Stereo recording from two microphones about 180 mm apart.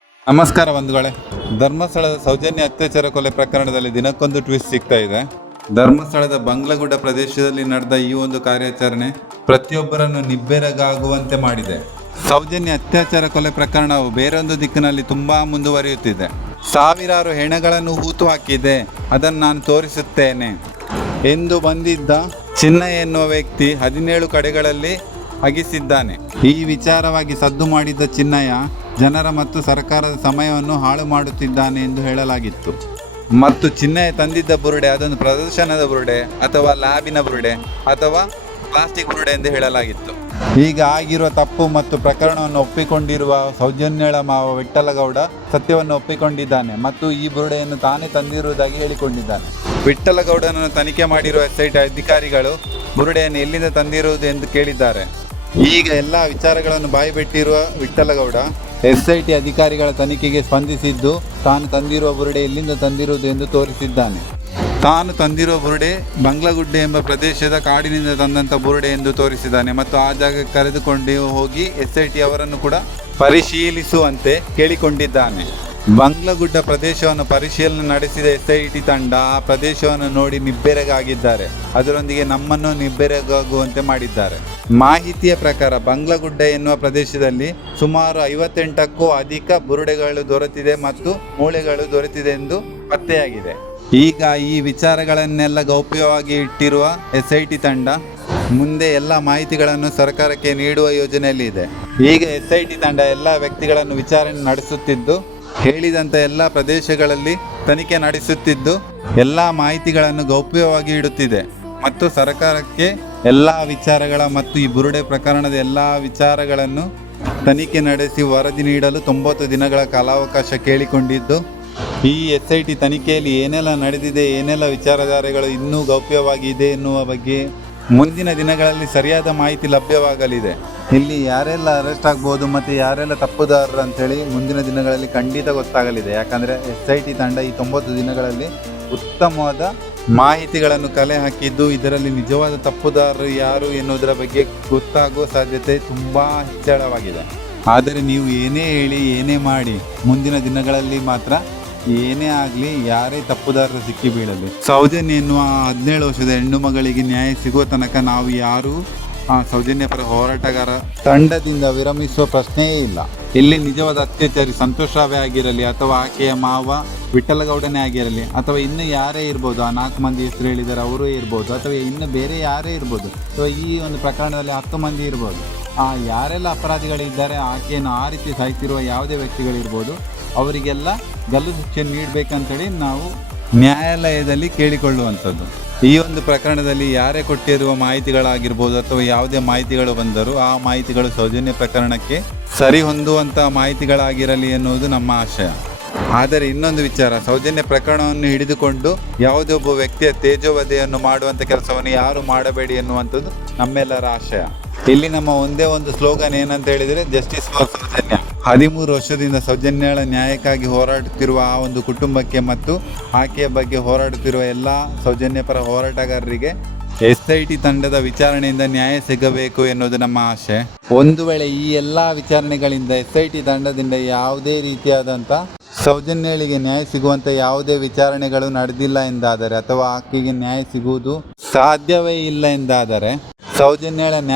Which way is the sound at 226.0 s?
25° left (ahead or behind).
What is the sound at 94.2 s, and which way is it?
Speech, 60° left (ahead or behind).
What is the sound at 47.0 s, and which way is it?
Speech, 35° left (ahead or behind).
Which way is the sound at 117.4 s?
55° left (ahead or behind).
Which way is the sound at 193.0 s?
65° left (ahead or behind).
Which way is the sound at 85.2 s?
60° left (ahead or behind).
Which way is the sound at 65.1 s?
55° left (ahead or behind).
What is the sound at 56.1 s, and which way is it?
Speech, 50° left (ahead or behind).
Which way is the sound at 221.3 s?
30° left (ahead or behind).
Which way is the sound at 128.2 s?
50° left (ahead or behind).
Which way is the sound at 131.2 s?
20° left (ahead or behind).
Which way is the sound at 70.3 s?
65° left (ahead or behind).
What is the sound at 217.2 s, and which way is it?
Speech, 65° left (ahead or behind).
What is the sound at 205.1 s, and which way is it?
Speech, 45° left (ahead or behind).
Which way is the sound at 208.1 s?
Centre (ahead or behind).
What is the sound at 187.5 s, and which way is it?
Speech, 65° left (ahead or behind).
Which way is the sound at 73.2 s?
Centre (ahead or behind).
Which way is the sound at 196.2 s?
55° left (ahead or behind).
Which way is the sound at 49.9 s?
55° left (ahead or behind).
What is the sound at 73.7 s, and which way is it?
Speech, 55° left (ahead or behind).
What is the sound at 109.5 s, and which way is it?
Speech, 60° left (ahead or behind).